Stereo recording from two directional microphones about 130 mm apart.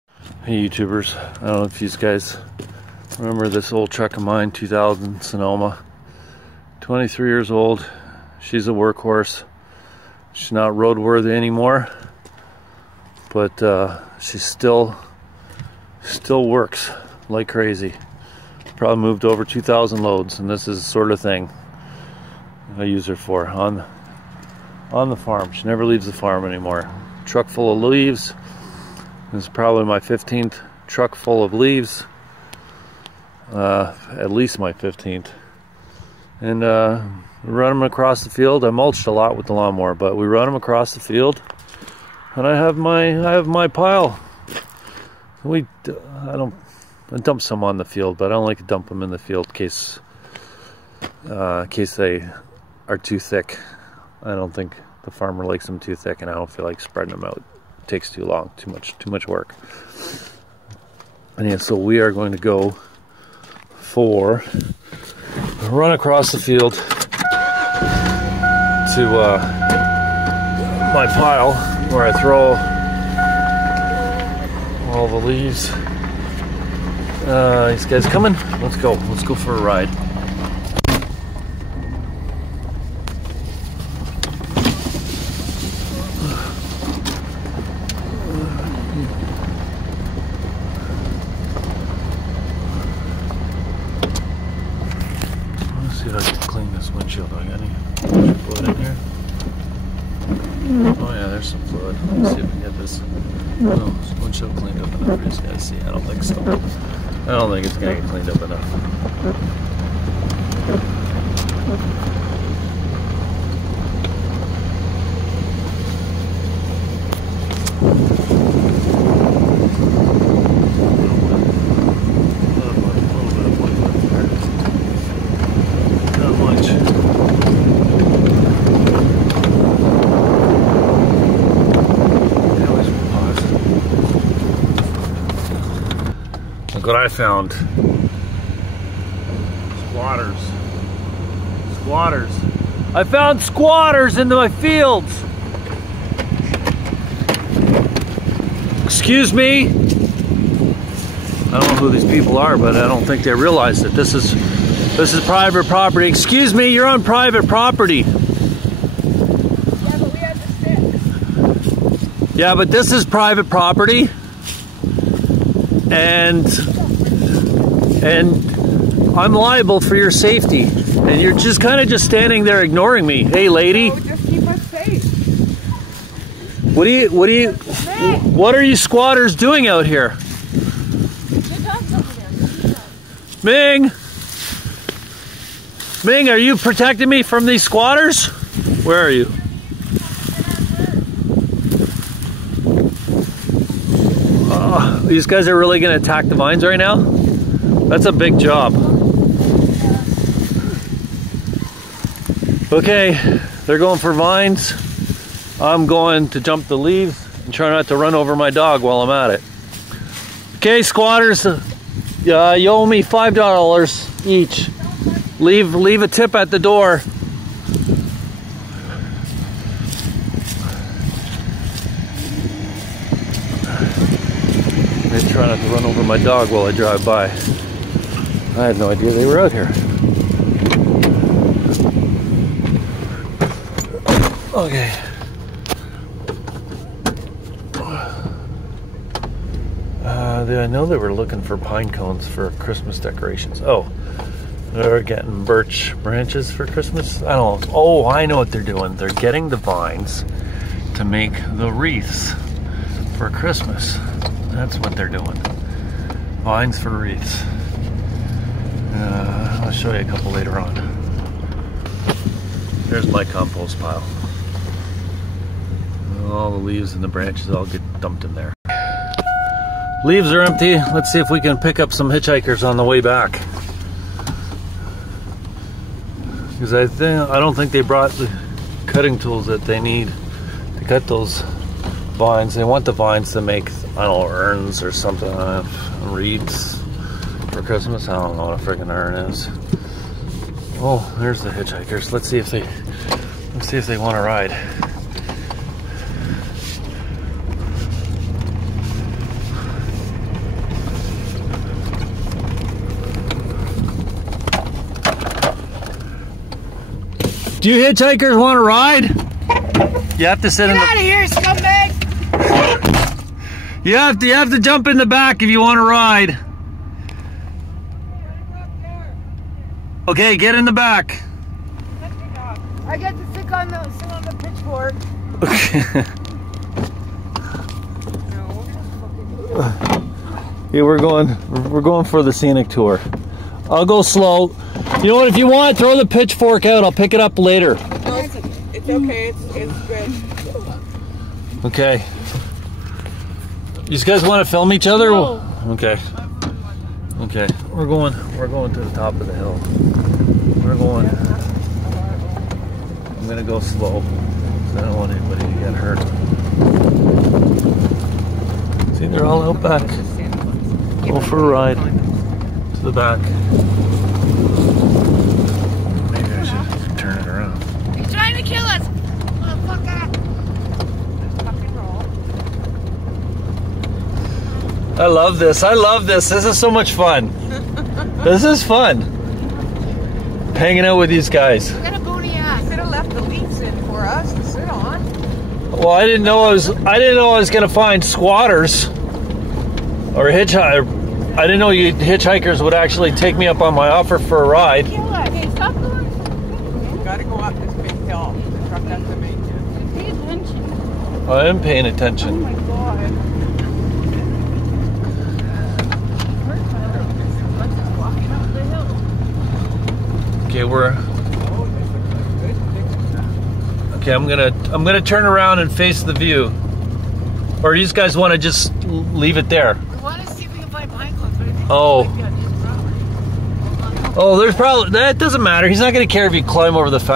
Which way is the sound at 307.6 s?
30° left (ahead or behind).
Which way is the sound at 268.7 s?
15° left (ahead or behind).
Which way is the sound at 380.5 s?
5° left (ahead or behind).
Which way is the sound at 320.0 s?
20° left (ahead or behind).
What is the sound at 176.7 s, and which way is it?
Speech, 25° left (ahead or behind).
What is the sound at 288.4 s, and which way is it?
Speech, 25° left (ahead or behind).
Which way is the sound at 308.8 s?
30° left (ahead or behind).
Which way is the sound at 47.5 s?
15° left (ahead or behind).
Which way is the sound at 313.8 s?
25° left (ahead or behind).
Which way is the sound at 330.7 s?
25° left (ahead or behind).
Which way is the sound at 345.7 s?
60° left (ahead or behind).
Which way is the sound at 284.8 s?
25° left (ahead or behind).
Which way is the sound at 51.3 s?
15° left (ahead or behind).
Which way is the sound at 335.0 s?
45° left (ahead or behind).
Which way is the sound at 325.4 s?
Centre (ahead or behind).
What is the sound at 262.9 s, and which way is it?
Speech, 10° right (ahead or behind).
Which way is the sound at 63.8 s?
30° left (ahead or behind).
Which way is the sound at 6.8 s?
10° left (ahead or behind).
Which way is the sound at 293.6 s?
15° left (ahead or behind).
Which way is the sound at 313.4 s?
10° left (ahead or behind).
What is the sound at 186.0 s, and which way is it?
Speech, 15° left (ahead or behind).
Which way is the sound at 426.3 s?
10° right (ahead or behind).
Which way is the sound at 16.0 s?
15° left (ahead or behind).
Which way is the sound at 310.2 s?
15° left (ahead or behind).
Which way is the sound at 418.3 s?
5° right (ahead or behind).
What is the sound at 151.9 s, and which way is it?
Speech, 20° left (ahead or behind).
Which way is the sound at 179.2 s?
15° left (ahead or behind).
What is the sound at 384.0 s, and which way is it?
Speech, 25° left (ahead or behind).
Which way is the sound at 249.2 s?
5° left (ahead or behind).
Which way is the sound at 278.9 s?
10° left (ahead or behind).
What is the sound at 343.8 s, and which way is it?
Speech, 45° left (ahead or behind).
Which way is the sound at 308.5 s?
20° left (ahead or behind).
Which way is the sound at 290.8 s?
20° left (ahead or behind).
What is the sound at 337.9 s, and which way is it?
Vehicle, 40° left (ahead or behind).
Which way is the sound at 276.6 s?
25° left (ahead or behind).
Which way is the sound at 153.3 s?
Centre (ahead or behind).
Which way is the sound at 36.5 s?
10° left (ahead or behind).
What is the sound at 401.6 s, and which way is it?
Speech, centre (ahead or behind).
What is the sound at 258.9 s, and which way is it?
Speech, 15° left (ahead or behind).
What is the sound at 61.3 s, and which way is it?
Speech, 25° left (ahead or behind).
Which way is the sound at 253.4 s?
10° left (ahead or behind).